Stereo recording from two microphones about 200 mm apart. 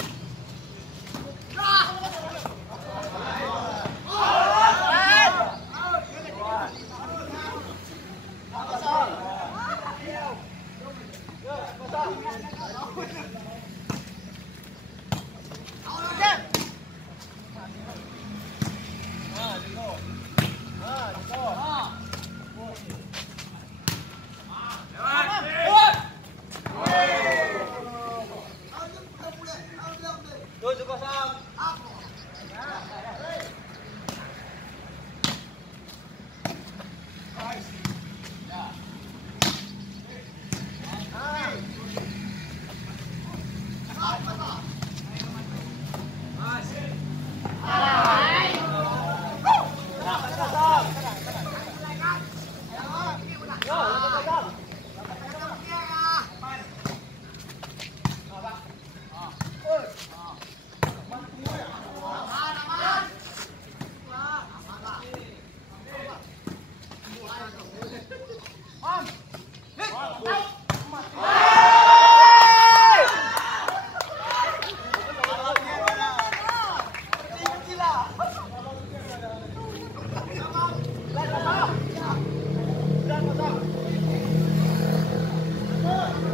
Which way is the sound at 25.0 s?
15° right (ahead or behind).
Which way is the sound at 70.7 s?
5° right (ahead or behind).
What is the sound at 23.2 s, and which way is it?
Vehicle, 5° right (ahead or behind).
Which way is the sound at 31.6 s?
15° right (ahead or behind).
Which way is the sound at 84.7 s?
50° right (ahead or behind).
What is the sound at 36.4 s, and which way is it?
Chop, 10° left (ahead or behind).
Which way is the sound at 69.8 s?
5° left (ahead or behind).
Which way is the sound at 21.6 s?
20° right (ahead or behind).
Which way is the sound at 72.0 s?
5° left (ahead or behind).